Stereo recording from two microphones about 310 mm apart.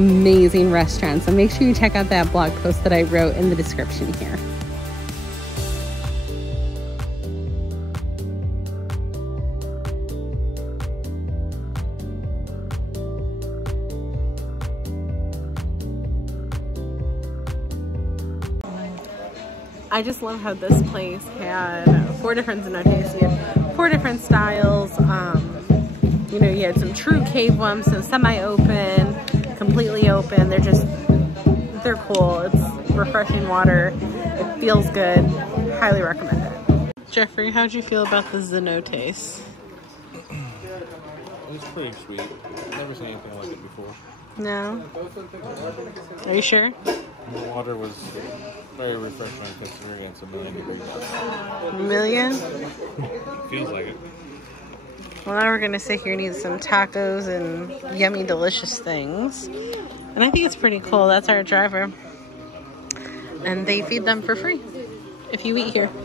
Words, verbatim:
amazing restaurant. So make sure you check out that blog post that I wrote in the description here. I just love how this place had four different cenotes. You had four different styles. Um, you know, you had some true cave ones, so semi-open, completely open. They're just, they're cool. It's refreshing water. It feels good. Highly recommend it. Jeffrey, how'd you feel about the cenotes? It was pretty sweet. I've never seen anything like it before. No? Are you sure? The water was very refreshing considering it's a million degrees. A million? Feels like it. Well, now we're going to sit here and eat some tacos and yummy, delicious things. And I think it's pretty cool. That's our driver. And they feed them for free if you eat here.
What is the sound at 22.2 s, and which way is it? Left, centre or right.
Speech, centre.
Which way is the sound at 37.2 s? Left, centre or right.
Centre.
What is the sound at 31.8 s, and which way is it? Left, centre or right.
Speech, centre.